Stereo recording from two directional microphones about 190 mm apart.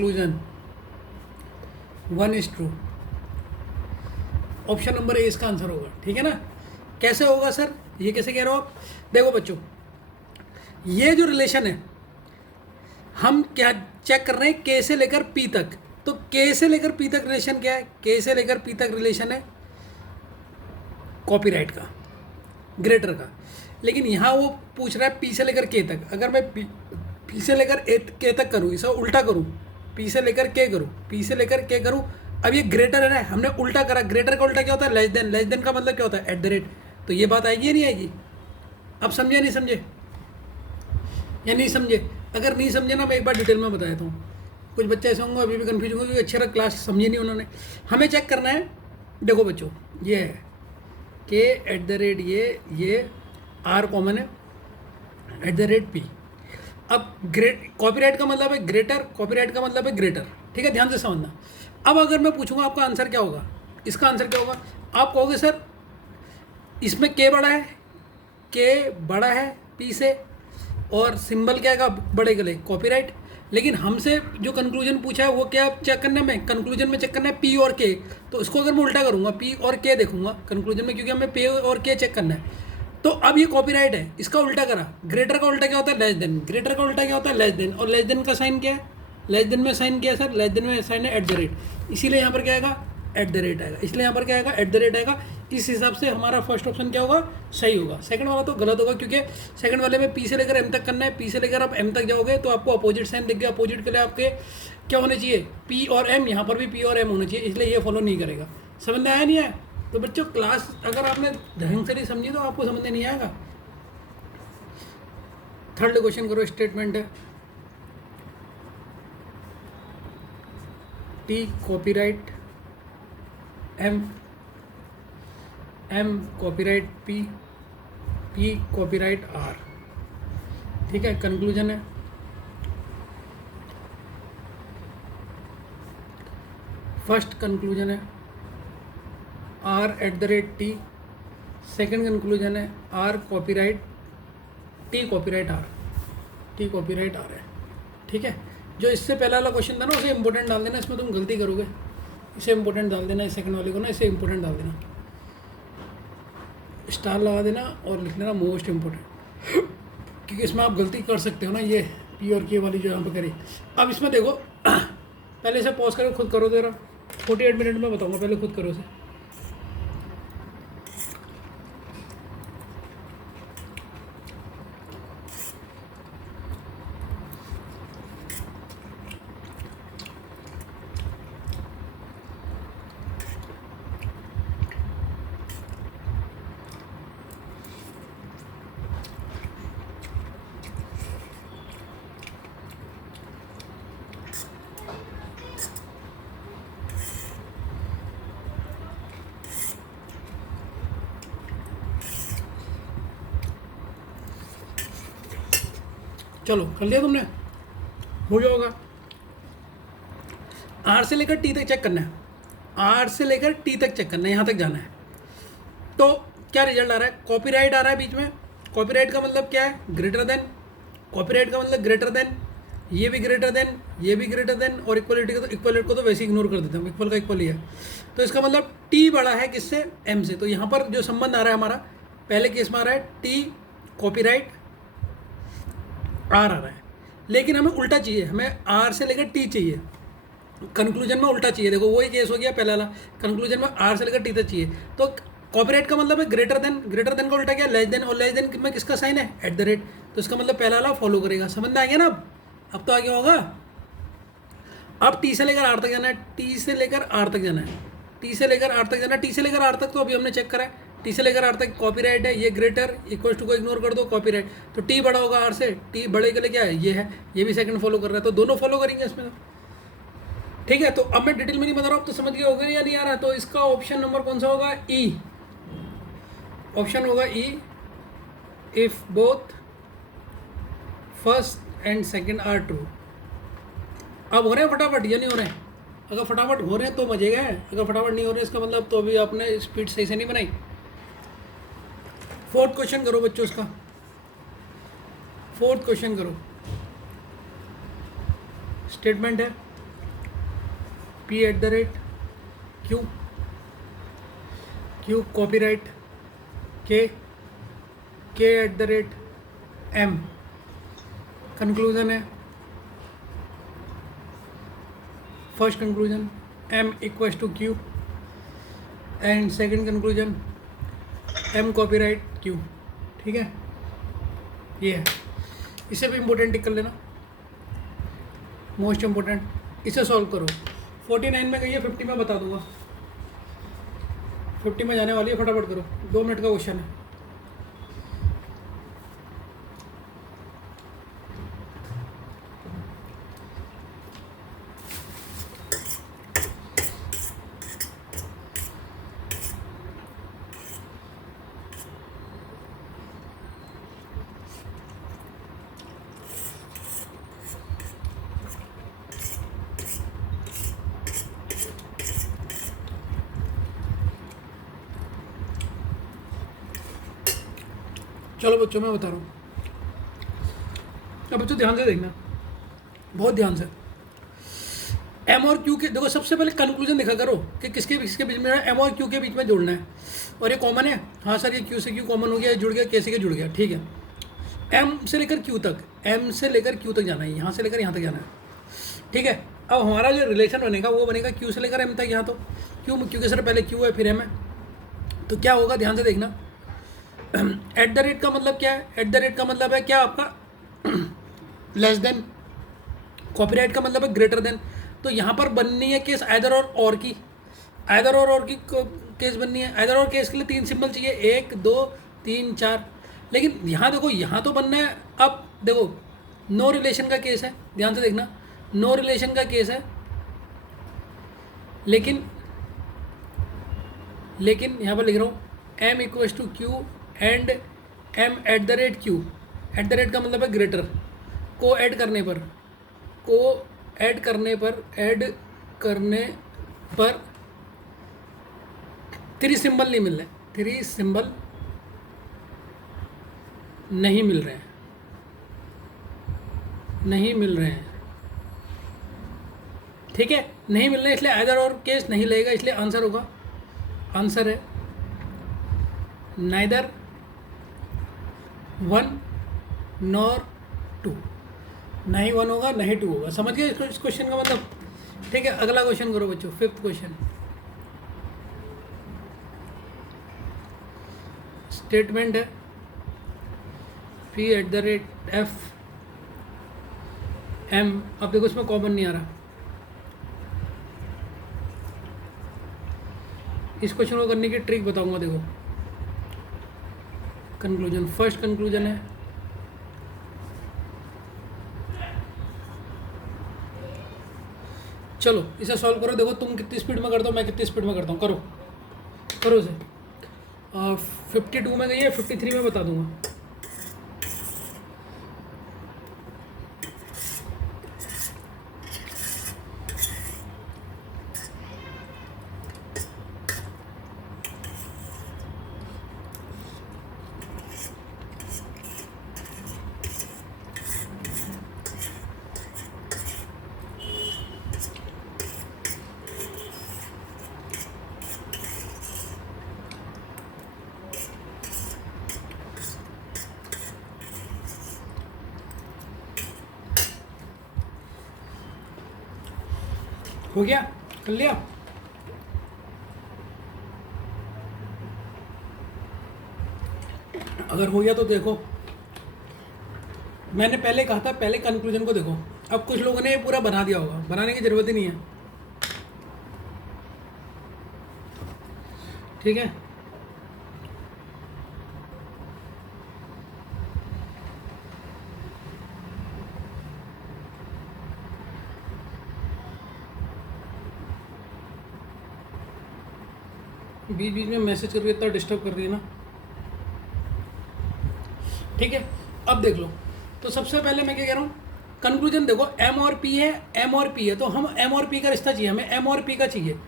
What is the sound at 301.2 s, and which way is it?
A man's voice, 55° right (ahead or behind).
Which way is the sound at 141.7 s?
55° right (ahead or behind).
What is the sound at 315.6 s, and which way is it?
Speech, 60° right (ahead or behind).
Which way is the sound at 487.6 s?
60° right (ahead or behind).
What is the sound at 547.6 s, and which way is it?
A man's voice, 45° right (ahead or behind).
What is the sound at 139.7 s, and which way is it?
Speech, 55° right (ahead or behind).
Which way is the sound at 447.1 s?
55° right (ahead or behind).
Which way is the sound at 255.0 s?
60° right (ahead or behind).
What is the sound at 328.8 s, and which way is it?
A man's voice, 55° right (ahead or behind).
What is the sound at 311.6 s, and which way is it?
Speech, 60° right (ahead or behind).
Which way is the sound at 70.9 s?
55° right (ahead or behind).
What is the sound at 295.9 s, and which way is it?
A man's voice, 55° right (ahead or behind).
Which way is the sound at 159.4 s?
50° right (ahead or behind).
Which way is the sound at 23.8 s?
55° right (ahead or behind).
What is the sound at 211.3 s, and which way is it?
A man's voice, 60° right (ahead or behind).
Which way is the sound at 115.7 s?
55° right (ahead or behind).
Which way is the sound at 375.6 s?
55° right (ahead or behind).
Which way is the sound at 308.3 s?
60° right (ahead or behind).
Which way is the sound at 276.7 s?
60° right (ahead or behind).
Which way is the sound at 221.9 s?
65° right (ahead or behind).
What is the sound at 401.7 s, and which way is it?
Speech, 60° right (ahead or behind).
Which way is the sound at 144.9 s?
55° right (ahead or behind).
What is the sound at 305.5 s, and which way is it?
Speech, 60° right (ahead or behind).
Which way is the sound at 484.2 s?
55° right (ahead or behind).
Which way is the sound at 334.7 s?
40° right (ahead or behind).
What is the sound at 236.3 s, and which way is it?
Speech, 60° right (ahead or behind).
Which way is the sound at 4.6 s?
55° right (ahead or behind).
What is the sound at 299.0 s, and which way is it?
A man's voice, 55° right (ahead or behind).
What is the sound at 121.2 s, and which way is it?
Speech, 55° right (ahead or behind).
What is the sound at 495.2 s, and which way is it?
A man's voice, 55° right (ahead or behind).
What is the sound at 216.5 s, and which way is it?
A man's voice, 60° right (ahead or behind).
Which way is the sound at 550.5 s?
40° right (ahead or behind).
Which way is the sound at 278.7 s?
60° right (ahead or behind).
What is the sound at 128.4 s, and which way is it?
Speech, 55° right (ahead or behind).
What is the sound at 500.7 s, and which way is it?
Speech, 50° right (ahead or behind).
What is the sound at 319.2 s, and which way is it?
Speech, 55° right (ahead or behind).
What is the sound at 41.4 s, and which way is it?
A man's voice, 45° right (ahead or behind).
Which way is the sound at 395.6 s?
60° right (ahead or behind).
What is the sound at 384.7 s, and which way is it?
Speech, 60° right (ahead or behind).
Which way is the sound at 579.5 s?
40° right (ahead or behind).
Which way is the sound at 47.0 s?
60° right (ahead or behind).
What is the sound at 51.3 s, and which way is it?
Speech, 60° right (ahead or behind).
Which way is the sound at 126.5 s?
55° right (ahead or behind).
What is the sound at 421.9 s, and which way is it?
Speech, 55° right (ahead or behind).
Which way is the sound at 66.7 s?
55° right (ahead or behind).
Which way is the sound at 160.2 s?
50° right (ahead or behind).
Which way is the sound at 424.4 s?
55° right (ahead or behind).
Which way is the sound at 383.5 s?
55° right (ahead or behind).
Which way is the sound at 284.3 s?
60° right (ahead or behind).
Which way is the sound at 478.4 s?
55° right (ahead or behind).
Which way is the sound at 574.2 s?
45° right (ahead or behind).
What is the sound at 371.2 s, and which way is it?
Speech, 60° right (ahead or behind).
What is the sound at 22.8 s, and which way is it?
A man's voice, 55° right (ahead or behind).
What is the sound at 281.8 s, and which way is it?
A man's voice, 60° right (ahead or behind).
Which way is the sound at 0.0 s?
55° right (ahead or behind).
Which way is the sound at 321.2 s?
15° right (ahead or behind).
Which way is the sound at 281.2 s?
60° right (ahead or behind).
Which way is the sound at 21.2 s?
60° right (ahead or behind).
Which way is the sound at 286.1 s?
40° right (ahead or behind).